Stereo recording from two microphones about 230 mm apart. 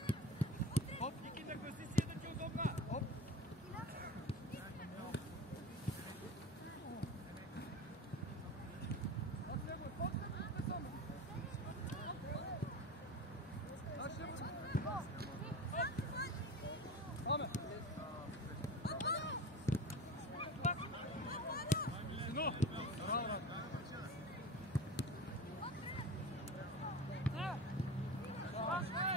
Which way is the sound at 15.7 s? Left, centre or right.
Left.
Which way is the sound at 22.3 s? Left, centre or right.
Left.